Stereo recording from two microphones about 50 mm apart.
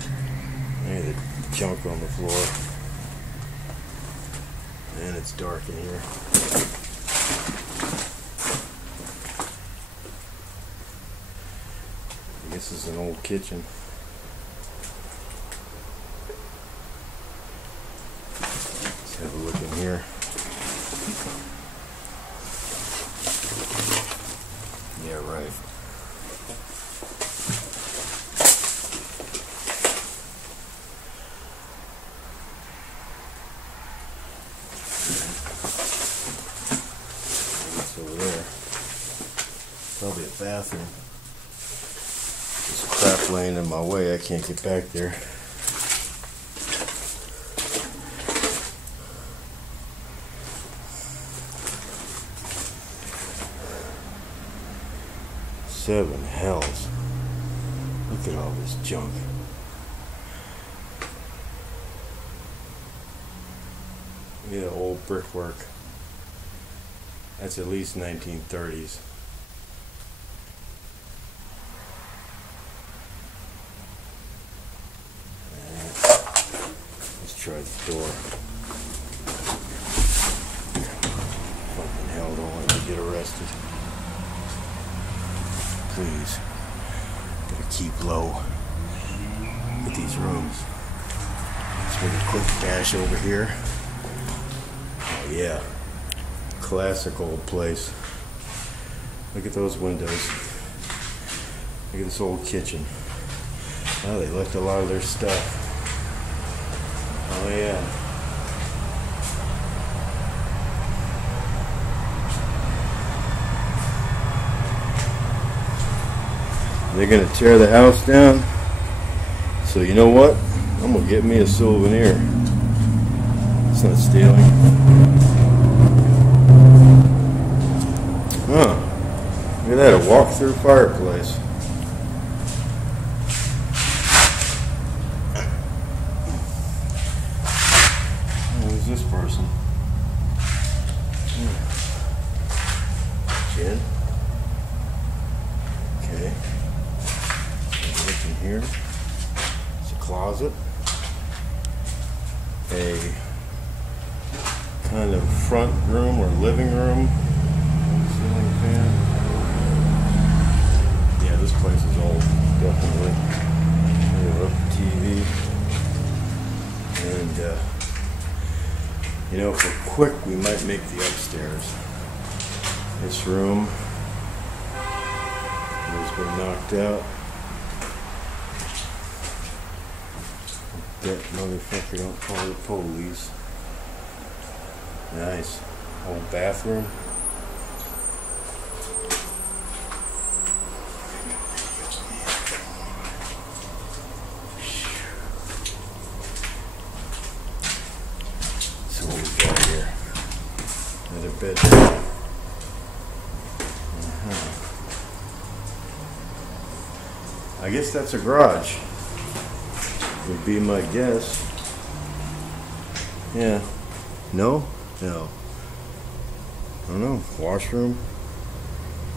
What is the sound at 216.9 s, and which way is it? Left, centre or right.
Speech, centre.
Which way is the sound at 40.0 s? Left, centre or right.
Centre.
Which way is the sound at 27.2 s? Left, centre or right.
Centre.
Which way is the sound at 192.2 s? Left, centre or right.
Centre.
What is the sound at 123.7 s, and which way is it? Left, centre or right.
Speech, centre.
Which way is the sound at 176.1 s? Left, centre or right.
Centre.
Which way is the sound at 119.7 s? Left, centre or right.
Centre.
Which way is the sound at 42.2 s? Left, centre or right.
Centre.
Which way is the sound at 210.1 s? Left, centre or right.
Centre.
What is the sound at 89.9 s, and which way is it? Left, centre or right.
Speech, centre.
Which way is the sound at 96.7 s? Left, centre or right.
Centre.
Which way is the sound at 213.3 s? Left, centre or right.
Centre.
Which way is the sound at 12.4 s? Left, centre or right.
Centre.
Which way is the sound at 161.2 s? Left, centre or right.
Centre.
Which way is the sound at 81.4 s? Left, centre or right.
Centre.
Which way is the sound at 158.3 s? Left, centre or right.
Centre.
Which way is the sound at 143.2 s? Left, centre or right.
Centre.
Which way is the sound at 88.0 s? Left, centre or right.
Centre.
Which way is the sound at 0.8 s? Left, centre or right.
Centre.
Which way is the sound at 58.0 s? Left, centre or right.
Centre.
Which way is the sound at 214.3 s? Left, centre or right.
Centre.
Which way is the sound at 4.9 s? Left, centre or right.
Centre.